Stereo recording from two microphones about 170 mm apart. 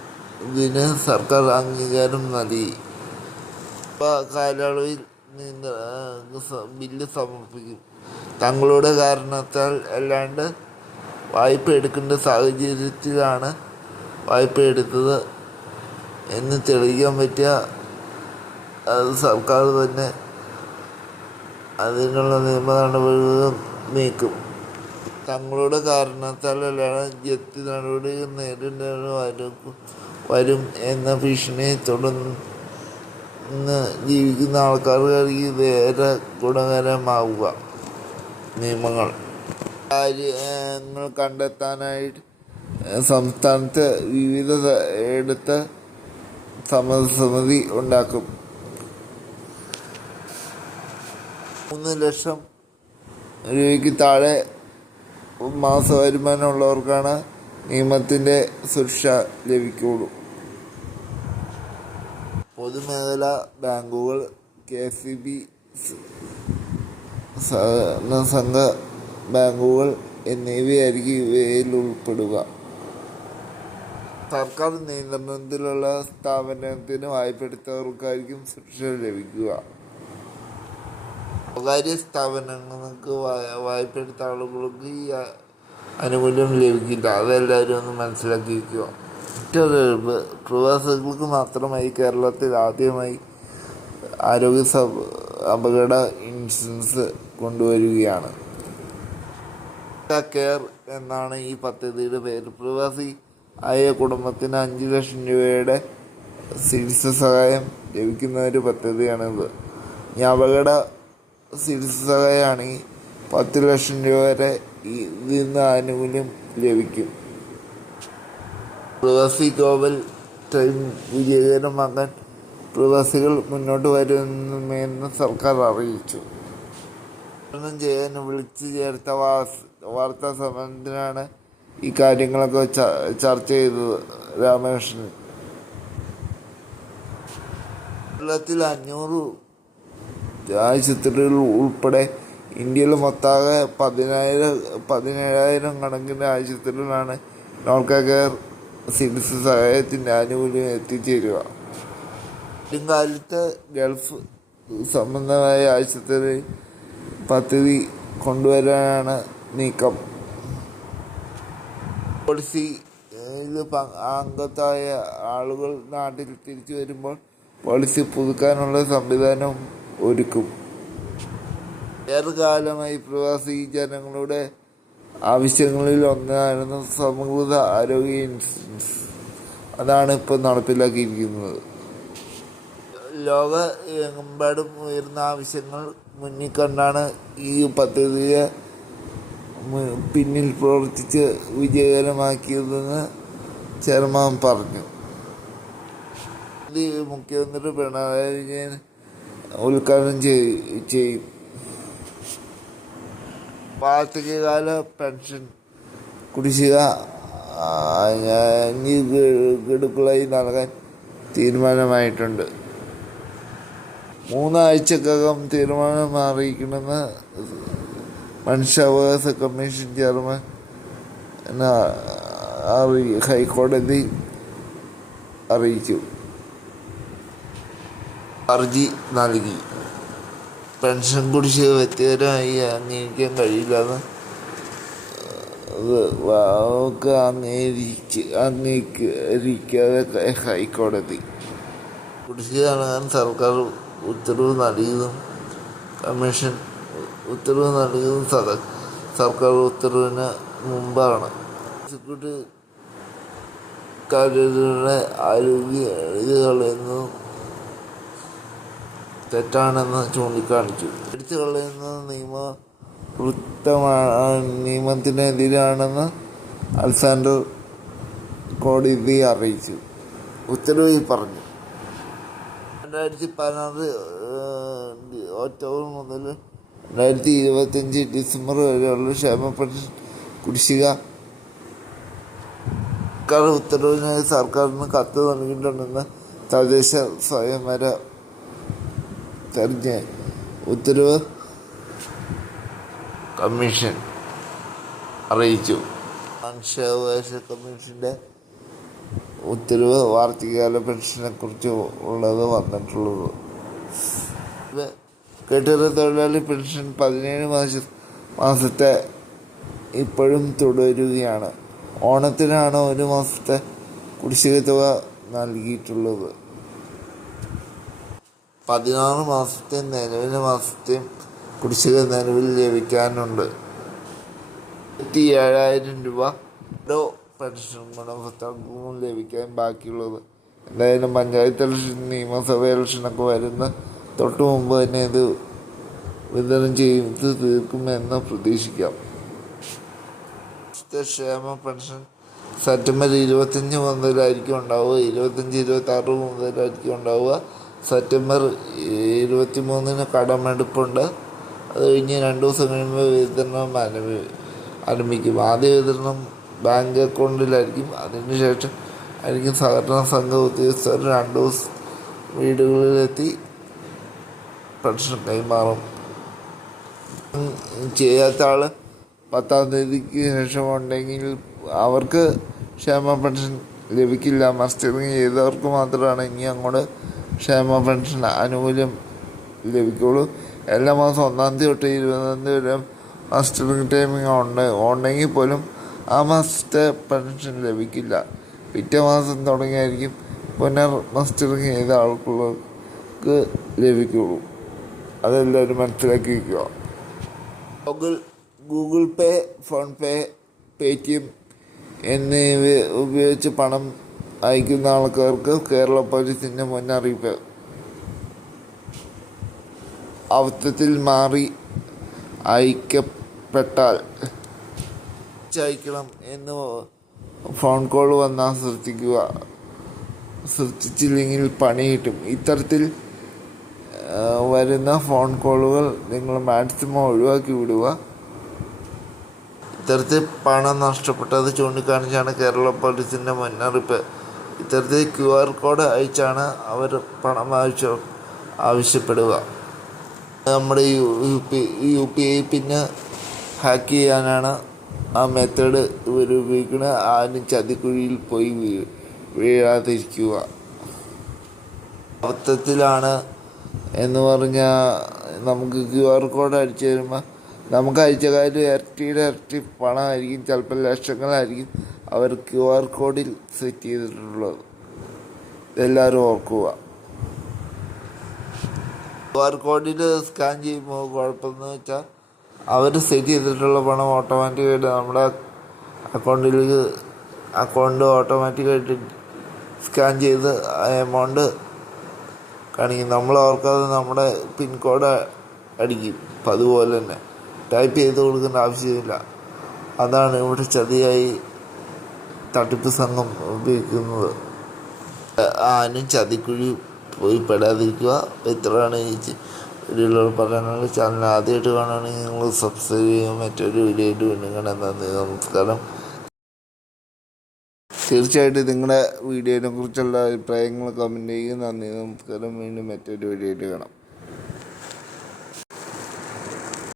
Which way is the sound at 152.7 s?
15° right (ahead or behind).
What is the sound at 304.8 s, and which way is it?
A man's voice, 10° right (ahead or behind).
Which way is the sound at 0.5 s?
10° right (ahead or behind).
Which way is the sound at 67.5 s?
20° right (ahead or behind).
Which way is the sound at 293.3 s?
10° right (ahead or behind).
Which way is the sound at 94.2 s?
15° right (ahead or behind).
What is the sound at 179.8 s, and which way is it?
Speech, 10° right (ahead or behind).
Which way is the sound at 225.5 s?
15° right (ahead or behind).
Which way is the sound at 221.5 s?
15° right (ahead or behind).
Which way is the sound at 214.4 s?
5° right (ahead or behind).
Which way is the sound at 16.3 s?
15° right (ahead or behind).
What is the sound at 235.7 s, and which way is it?
Speech, 10° right (ahead or behind).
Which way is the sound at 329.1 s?
10° right (ahead or behind).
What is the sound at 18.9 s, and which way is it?
Speech, 15° right (ahead or behind).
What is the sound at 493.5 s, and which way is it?
Speech, 15° right (ahead or behind).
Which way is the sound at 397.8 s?
10° right (ahead or behind).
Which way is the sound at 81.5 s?
Centre (ahead or behind).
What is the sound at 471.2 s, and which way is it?
A man's voice, 10° right (ahead or behind).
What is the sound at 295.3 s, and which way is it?
A man's voice, 5° right (ahead or behind).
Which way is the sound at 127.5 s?
15° right (ahead or behind).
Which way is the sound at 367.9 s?
10° right (ahead or behind).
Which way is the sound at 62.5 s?
15° right (ahead or behind).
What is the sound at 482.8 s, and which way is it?
A man's voice, 15° right (ahead or behind).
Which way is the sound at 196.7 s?
10° right (ahead or behind).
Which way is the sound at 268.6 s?
20° right (ahead or behind).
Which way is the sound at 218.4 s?
10° right (ahead or behind).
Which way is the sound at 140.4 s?
10° right (ahead or behind).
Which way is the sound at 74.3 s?
10° right (ahead or behind).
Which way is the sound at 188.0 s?
15° right (ahead or behind).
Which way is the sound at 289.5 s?
20° right (ahead or behind).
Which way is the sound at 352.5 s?
10° right (ahead or behind).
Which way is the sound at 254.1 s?
10° right (ahead or behind).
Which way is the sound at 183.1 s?
10° right (ahead or behind).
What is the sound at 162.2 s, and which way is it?
Speech, 10° right (ahead or behind).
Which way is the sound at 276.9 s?
25° right (ahead or behind).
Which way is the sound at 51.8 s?
15° right (ahead or behind).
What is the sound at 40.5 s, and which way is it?
Mantra, 15° right (ahead or behind).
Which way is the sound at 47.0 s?
10° right (ahead or behind).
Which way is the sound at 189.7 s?
15° right (ahead or behind).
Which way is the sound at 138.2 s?
5° right (ahead or behind).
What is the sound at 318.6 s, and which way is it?
A man's voice, 10° right (ahead or behind).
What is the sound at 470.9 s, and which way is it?
Speech, 10° left (ahead or behind).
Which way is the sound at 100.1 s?
5° right (ahead or behind).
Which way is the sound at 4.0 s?
Centre (ahead or behind).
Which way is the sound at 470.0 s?
5° right (ahead or behind).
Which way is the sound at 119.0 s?
5° right (ahead or behind).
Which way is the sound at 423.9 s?
10° right (ahead or behind).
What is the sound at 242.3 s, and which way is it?
Speech, centre (ahead or behind).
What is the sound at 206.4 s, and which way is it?
Speech, 15° right (ahead or behind).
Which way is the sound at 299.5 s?
25° right (ahead or behind).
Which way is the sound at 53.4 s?
10° right (ahead or behind).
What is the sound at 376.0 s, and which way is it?
Speech, centre (ahead or behind).